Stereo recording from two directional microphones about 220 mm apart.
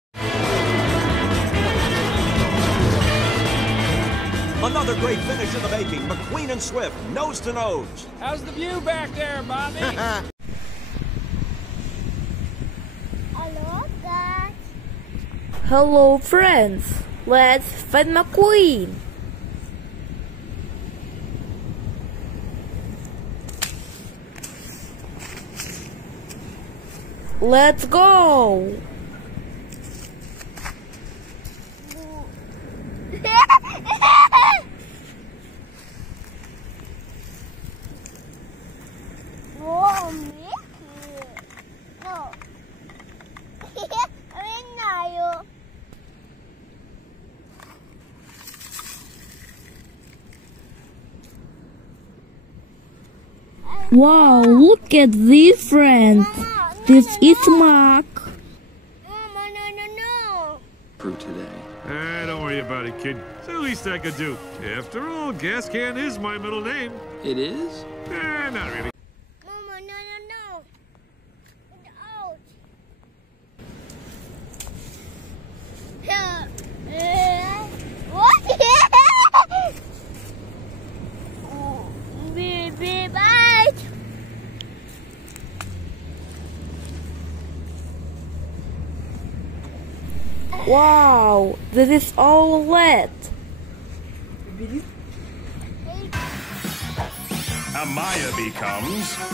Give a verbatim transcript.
Another great finish in the making. McQueen and Swift, nose to nose. How's the view back there, Bobby? Hello, guys. Hello, friends. Let's find McQueen. Let's go. Whoa, Mickey. No. Arrinayo. Wow, look at this, friend. Mama, no, this no, is no. Mark. Mama, no, no, no. For today. Ah, don't worry about it, kid. It's the least I could do. After all, Gas Can is my middle name. It is? Eh, not really. Mama, no, no, no. Get out. Uh, what? Oh, baby, bite. Wow, this is all wet. Amaya becomes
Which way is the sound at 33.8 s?
25° right (ahead or behind).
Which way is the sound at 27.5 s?
35° right (ahead or behind).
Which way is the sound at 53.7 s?
35° right (ahead or behind).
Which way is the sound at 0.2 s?
Centre (ahead or behind).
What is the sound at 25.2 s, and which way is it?
Walk, centre (ahead or behind).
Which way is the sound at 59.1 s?
30° right (ahead or behind).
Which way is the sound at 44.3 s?
15° right (ahead or behind).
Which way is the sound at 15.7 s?
35° right (ahead or behind).